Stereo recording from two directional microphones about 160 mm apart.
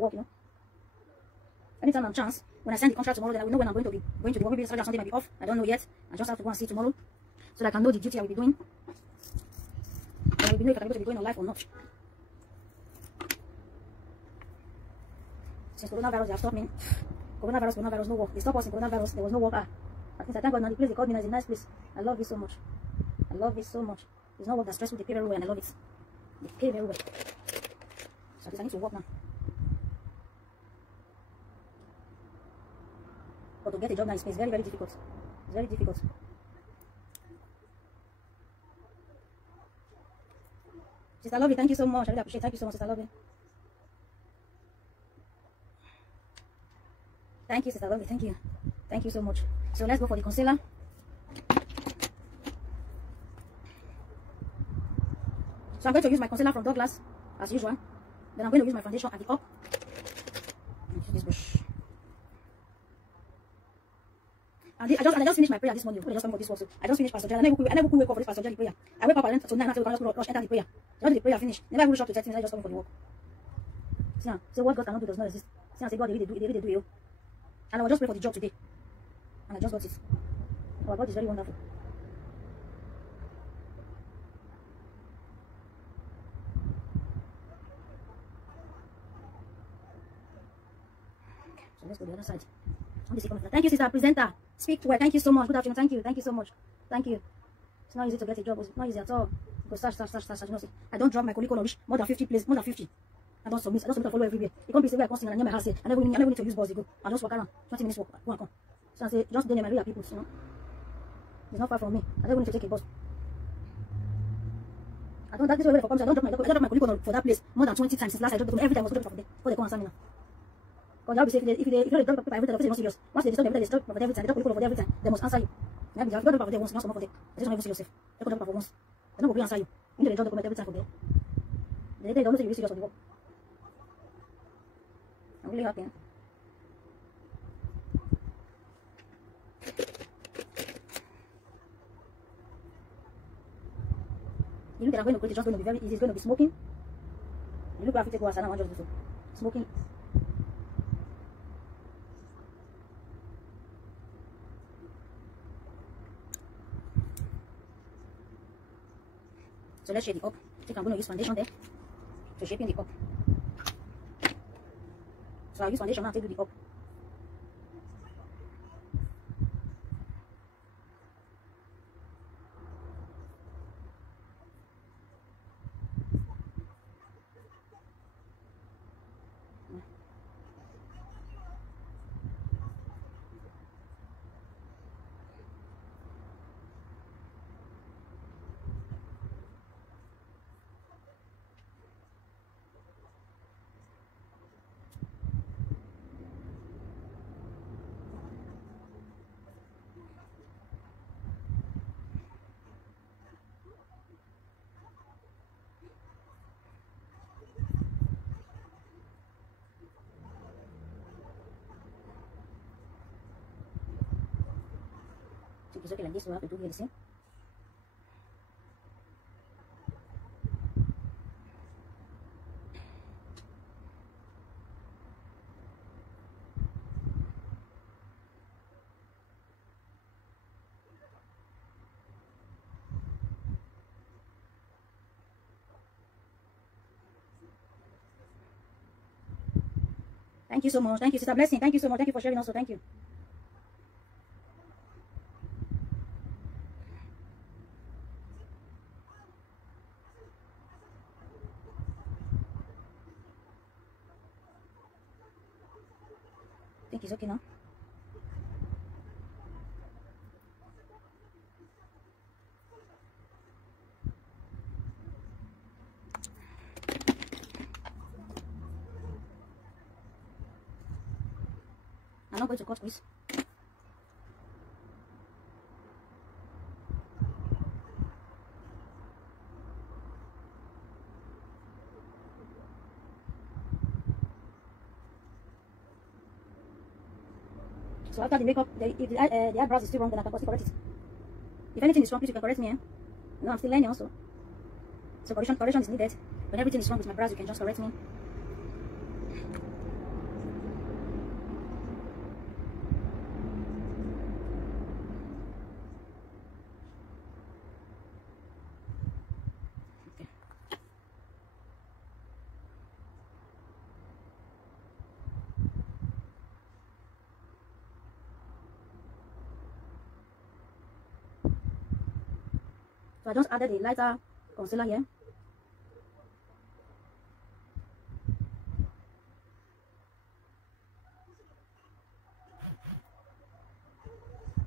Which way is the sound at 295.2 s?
5° right (ahead or behind).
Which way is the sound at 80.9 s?
10° right (ahead or behind).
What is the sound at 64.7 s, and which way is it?
A woman's voice, 5° right (ahead or behind).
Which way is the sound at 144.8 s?
5° right (ahead or behind).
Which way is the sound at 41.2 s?
Centre (ahead or behind).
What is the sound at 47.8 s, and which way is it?
A woman's voice, centre (ahead or behind).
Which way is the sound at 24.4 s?
Centre (ahead or behind).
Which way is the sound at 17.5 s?
10° right (ahead or behind).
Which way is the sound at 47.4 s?
Centre (ahead or behind).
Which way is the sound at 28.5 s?
10° right (ahead or behind).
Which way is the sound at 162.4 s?
Centre (ahead or behind).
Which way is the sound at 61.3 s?
80° left.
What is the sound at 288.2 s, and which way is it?
A woman's voice, 10° right (ahead or behind).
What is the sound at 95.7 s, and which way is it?
Speech, 5° right (ahead or behind).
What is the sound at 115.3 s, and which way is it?
Speech, centre (ahead or behind).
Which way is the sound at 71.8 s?
Centre (ahead or behind).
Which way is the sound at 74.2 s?
10° right (ahead or behind).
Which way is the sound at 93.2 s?
Centre (ahead or behind).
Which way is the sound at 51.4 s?
45° left (ahead or behind).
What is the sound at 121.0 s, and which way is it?
Speech, centre (ahead or behind).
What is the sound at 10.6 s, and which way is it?
A woman's voice, 10° right (ahead or behind).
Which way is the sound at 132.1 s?
5° right (ahead or behind).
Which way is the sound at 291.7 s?
10° right (ahead or behind).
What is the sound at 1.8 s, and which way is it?
A woman's voice, centre (ahead or behind).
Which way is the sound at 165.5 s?
5° right (ahead or behind).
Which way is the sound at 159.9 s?
5° right (ahead or behind).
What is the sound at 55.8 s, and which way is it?
A woman's voice, centre (ahead or behind).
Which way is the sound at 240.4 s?
Centre (ahead or behind).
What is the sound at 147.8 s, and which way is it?
A man's voice, 10° right (ahead or behind).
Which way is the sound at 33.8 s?
5° right (ahead or behind).